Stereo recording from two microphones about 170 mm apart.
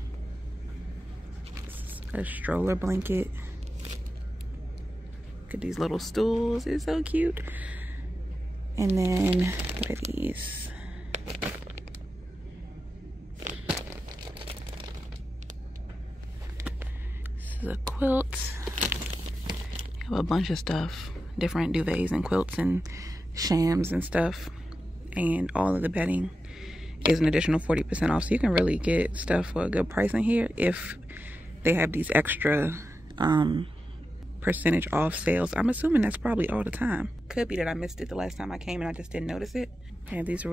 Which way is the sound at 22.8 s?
20° right (ahead or behind).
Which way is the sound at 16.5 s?
10° right (ahead or behind).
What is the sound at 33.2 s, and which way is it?
Speech, 25° right (ahead or behind).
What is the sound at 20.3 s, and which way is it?
Speech, centre (ahead or behind).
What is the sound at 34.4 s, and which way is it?
Speech, 10° right (ahead or behind).